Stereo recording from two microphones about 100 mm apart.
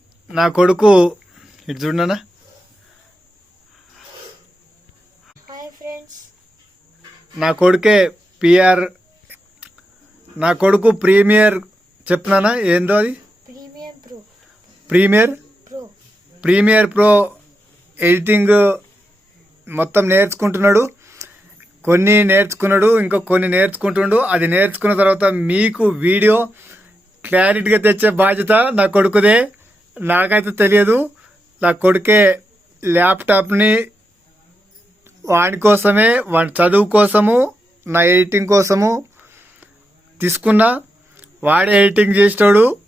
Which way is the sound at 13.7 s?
45° right (ahead or behind).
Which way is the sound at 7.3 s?
5° right (ahead or behind).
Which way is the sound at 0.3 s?
5° right (ahead or behind).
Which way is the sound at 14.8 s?
15° right (ahead or behind).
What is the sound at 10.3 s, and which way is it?
Speech, 10° right (ahead or behind).